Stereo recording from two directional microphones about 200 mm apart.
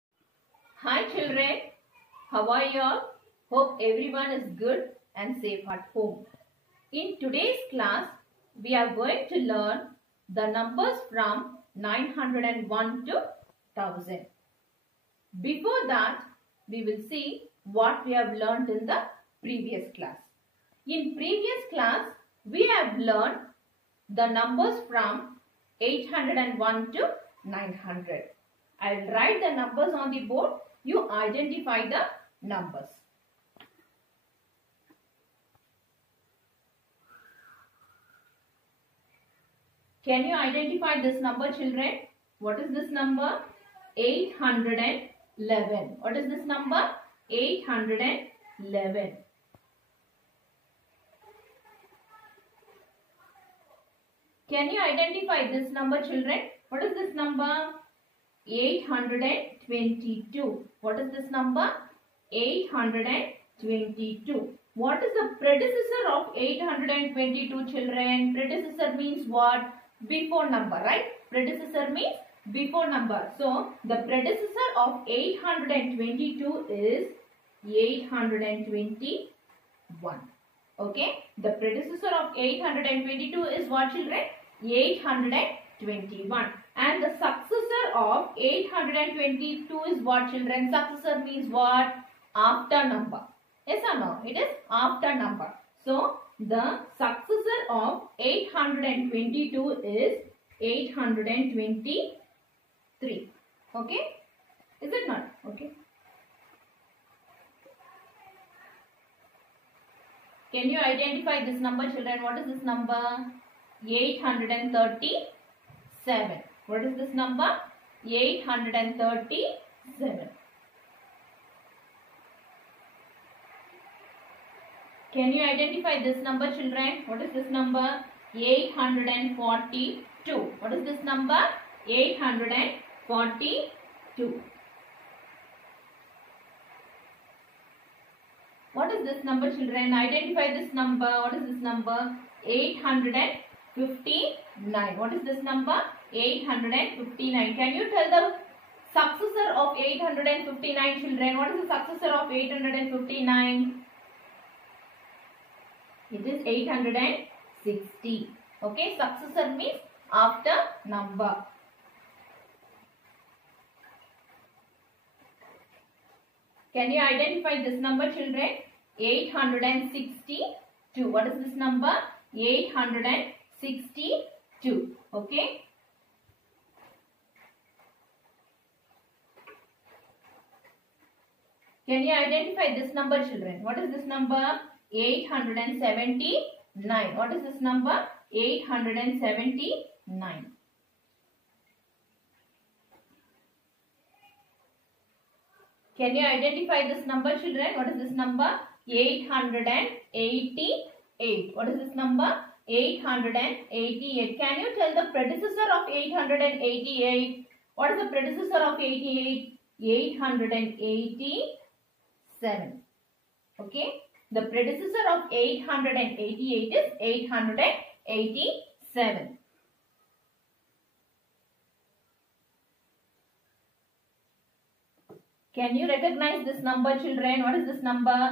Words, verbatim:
Hi children, how are you all? Hope everyone is good and safe at home. In today's class, we are going to learn the numbers from nine hundred one to one thousand. Before that, we will see what we have learned in the previous class. In previous class, we have learned the numbers from eight hundred one to nine hundred. I will write the numbers on the board. You identify the numbers. Can you identify this number, children? What is this number? eight hundred eleven. What is this number? eight hundred eleven. Can you identify this number, children? What is this number? eight hundred twenty-two. What is this number? eight hundred twenty-two. What is the predecessor of eight hundred twenty-two, children? Predecessor means what? Before number, right? Predecessor means before number. So, the predecessor of eight hundred twenty-two is eight hundred twenty-one. Okay? The predecessor of eight hundred twenty-two is what, children? eight hundred twenty-one. And the successor of eight hundred twenty-two is what, children? Successor means what? After number. Yes or no? It is after number. So, the successor of eight hundred twenty-two is eight hundred twenty-three. Okay? Is it not? Okay. Can you identify this number, children? What is this number? eight hundred thirty-seven. What is this number? eight hundred thirty-seven. Can you identify this number, children? What is this number? eight hundred forty-two. What is this number? eight hundred forty-two. What is this number, children? Identify this number. What is this number? eight hundred fifty-nine. What is this number? eight hundred fifty-nine. Can you tell the successor of eight hundred fifty-nine, children? What is the successor of eight hundred fifty-nine? It is eight hundred sixty. Okay, successor means after number. Can you identify this number, children? eight hundred sixty-two. What is this number? eight hundred sixty-two. Okay. Can you identify this number, children? What is this number? eight hundred seventy-nine. What is this number? eight hundred seventy-nine. Can you identify this number, children? What is this number? eight hundred eighty-eight. What is this number? eight hundred eighty-eight. Can you tell the predecessor of eight hundred eighty-eight? What is the predecessor of eighty-eight? eight hundred eighty-seven. Okay. The predecessor of eight hundred eighty-eight is eight hundred eighty-seven. Can you recognize this number, children? What is this number?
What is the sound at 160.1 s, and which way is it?
A woman's voice, 15° right (ahead or behind).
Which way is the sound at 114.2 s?
20° right (ahead or behind).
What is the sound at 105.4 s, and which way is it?
A woman's voice, 15° right (ahead or behind).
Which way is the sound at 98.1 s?
20° right (ahead or behind).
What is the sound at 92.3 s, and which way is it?
A woman's voice, 25° right (ahead or behind).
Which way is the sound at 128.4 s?
20° right (ahead or behind).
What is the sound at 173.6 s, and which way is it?
A woman's voice, 15° right (ahead or behind).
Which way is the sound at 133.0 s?
15° right (ahead or behind).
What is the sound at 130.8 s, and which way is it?
A woman's voice, 20° right (ahead or behind).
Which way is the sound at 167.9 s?
15° right (ahead or behind).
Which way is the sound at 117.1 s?
20° right (ahead or behind).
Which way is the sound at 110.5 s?
20° right (ahead or behind).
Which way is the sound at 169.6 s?
15° right (ahead or behind).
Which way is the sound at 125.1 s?
20° right (ahead or behind).